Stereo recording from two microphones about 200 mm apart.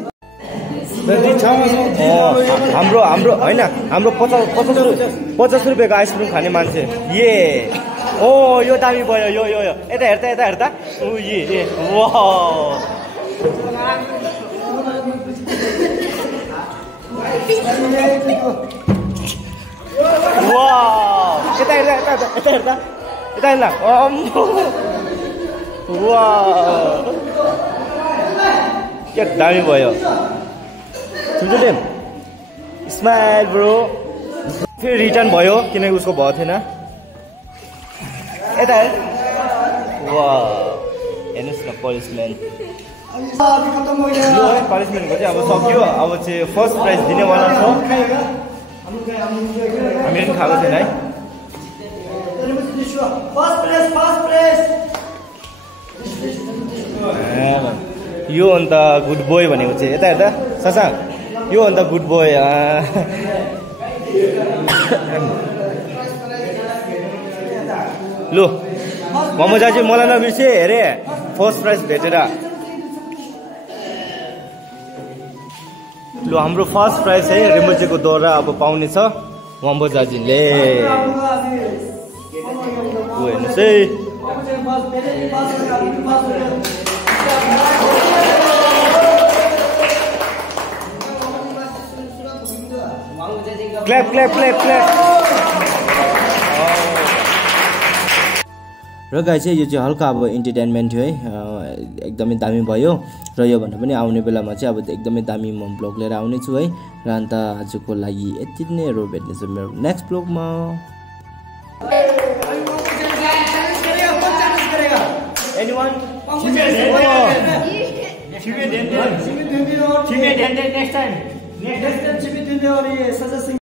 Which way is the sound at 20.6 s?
Centre (ahead or behind).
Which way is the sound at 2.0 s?
15° right (ahead or behind).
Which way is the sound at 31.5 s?
20° right (ahead or behind).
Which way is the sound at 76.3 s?
5° right (ahead or behind).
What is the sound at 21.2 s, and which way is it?
Chatter, 15° right (ahead or behind).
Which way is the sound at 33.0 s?
15° right (ahead or behind).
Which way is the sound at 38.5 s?
15° right (ahead or behind).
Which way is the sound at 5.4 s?
10° right (ahead or behind).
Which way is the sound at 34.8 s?
10° right (ahead or behind).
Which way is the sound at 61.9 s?
15° right (ahead or behind).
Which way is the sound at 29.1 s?
5° right (ahead or behind).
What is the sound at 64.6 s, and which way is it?
A man's voice, 15° right (ahead or behind).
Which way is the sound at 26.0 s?
10° right (ahead or behind).